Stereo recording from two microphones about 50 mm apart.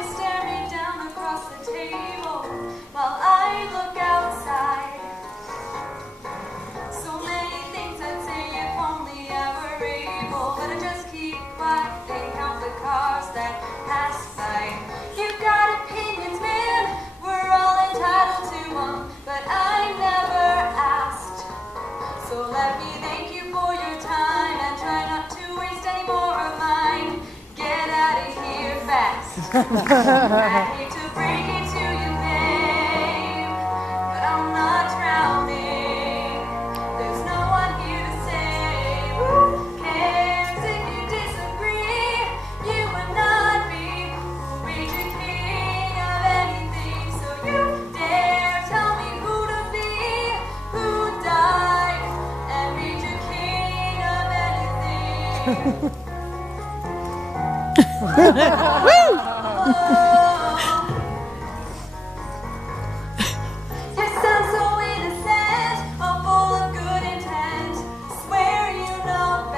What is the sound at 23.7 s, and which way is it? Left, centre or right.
Music, centre.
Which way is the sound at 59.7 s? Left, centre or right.
Centre.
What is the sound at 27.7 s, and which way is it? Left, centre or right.
Female singing, centre.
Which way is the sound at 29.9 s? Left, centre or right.
Right.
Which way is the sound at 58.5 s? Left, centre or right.
Right.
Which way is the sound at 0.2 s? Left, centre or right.
Centre.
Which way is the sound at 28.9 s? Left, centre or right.
Centre.